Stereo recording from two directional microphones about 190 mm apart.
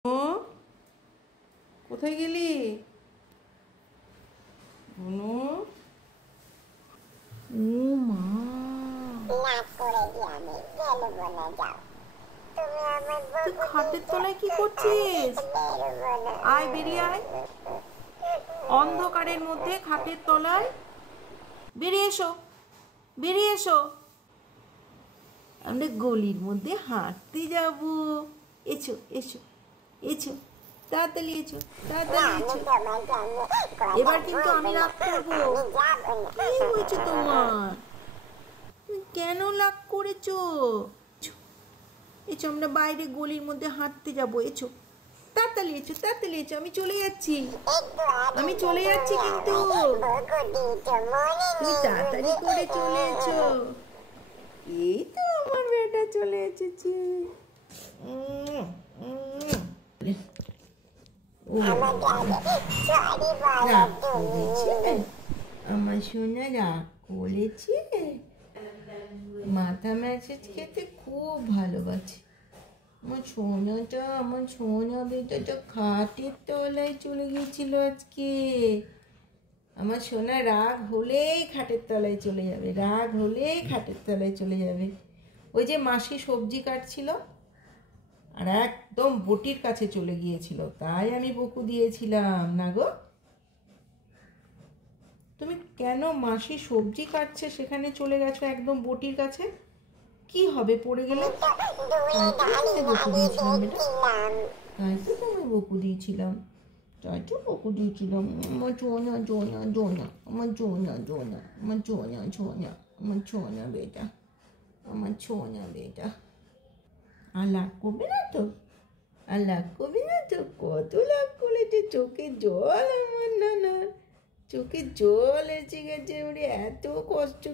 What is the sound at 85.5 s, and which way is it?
Speech, 50° left (ahead or behind).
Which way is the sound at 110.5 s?
55° left (ahead or behind).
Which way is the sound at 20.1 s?
20° left (ahead or behind).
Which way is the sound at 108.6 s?
50° left (ahead or behind).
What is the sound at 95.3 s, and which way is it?
Speech, 45° left (ahead or behind).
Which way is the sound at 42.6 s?
25° left (ahead or behind).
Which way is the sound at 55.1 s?
15° left (ahead or behind).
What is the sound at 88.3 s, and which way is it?
Speech, 45° left (ahead or behind).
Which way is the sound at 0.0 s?
35° left (ahead or behind).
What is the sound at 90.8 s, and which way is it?
Speech, 45° left (ahead or behind).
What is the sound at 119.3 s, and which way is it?
A woman's voice, 55° left (ahead or behind).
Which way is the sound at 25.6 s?
20° left (ahead or behind).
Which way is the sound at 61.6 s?
25° right (ahead or behind).